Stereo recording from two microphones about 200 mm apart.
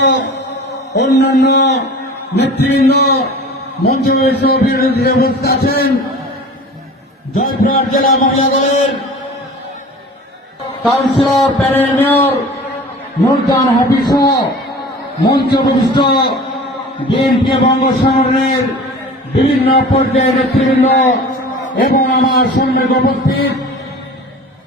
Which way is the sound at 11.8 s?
10° left (ahead or behind).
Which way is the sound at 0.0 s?
65° left (ahead or behind).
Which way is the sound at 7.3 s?
45° left (ahead or behind).